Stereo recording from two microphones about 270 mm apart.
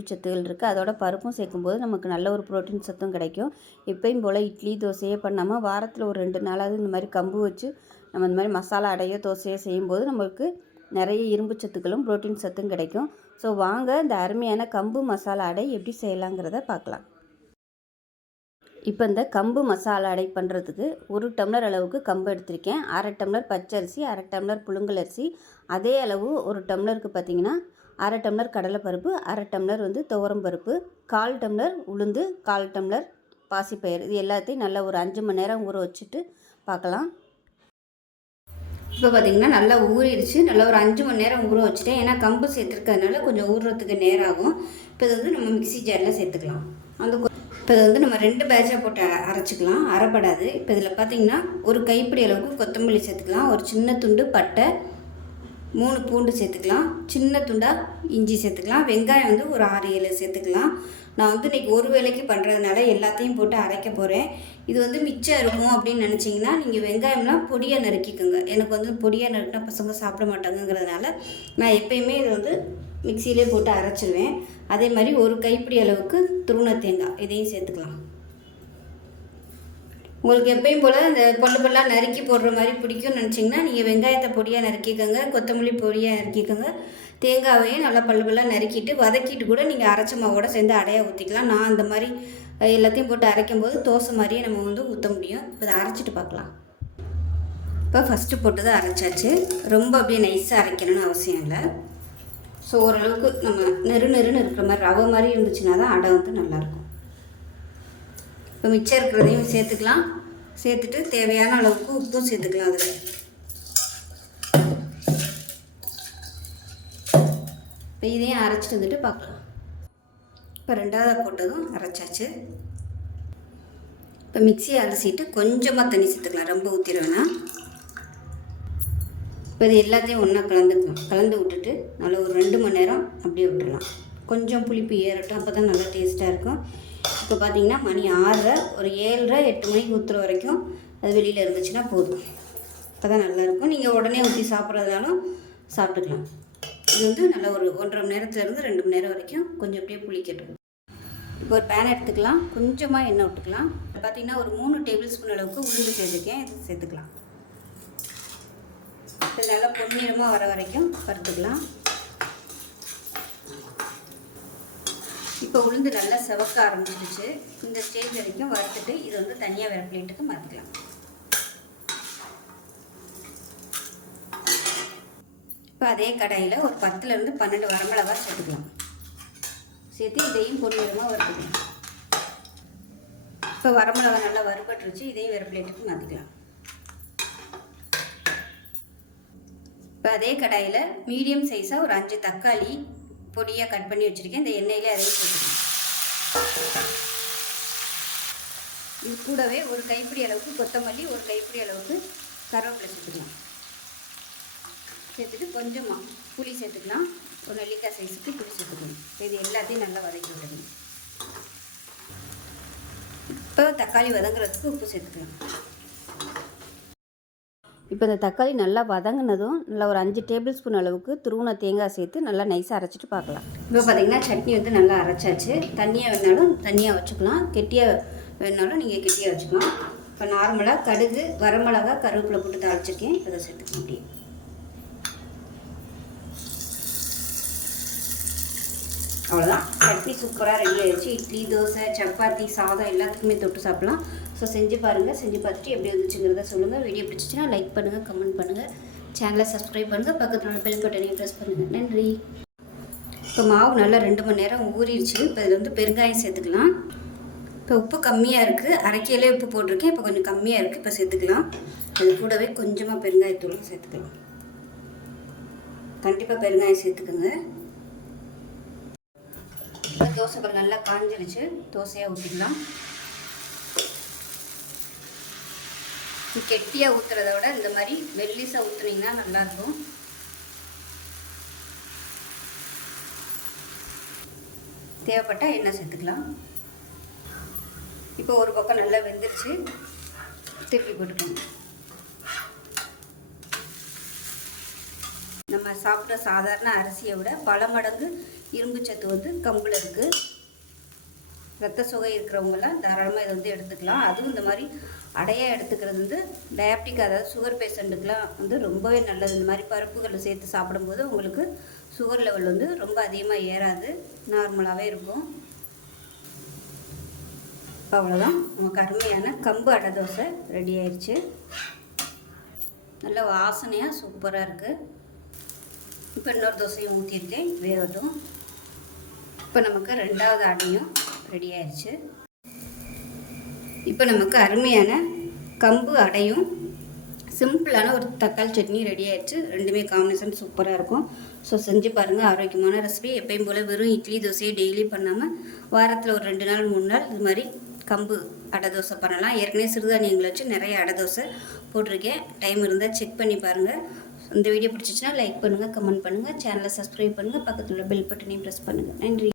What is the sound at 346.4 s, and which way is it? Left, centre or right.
A woman's voice, left.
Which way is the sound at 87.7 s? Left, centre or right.
Left.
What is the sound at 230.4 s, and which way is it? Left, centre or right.
A woman's voice, left.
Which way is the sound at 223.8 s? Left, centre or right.
Left.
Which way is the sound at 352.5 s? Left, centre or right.
Left.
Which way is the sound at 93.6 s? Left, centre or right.
Left.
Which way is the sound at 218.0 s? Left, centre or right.
Centre.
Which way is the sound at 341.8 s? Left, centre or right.
Left.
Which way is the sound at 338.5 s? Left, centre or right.
Left.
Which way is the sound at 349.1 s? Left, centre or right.
Left.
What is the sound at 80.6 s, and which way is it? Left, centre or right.
A woman's voice, left.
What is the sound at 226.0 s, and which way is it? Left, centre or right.
A woman's voice, left.